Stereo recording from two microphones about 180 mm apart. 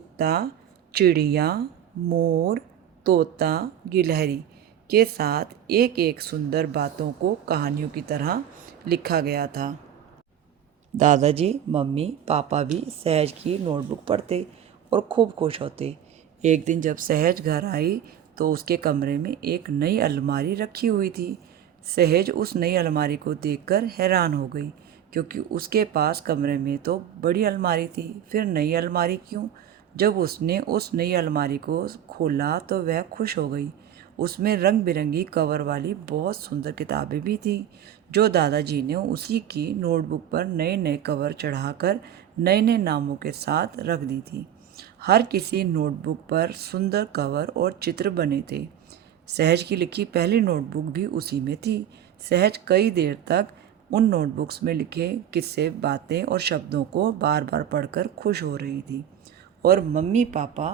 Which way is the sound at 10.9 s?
40° right (ahead or behind).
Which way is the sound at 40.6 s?
60° right (ahead or behind).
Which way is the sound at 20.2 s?
60° right (ahead or behind).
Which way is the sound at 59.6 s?
50° right (ahead or behind).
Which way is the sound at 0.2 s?
60° right (ahead or behind).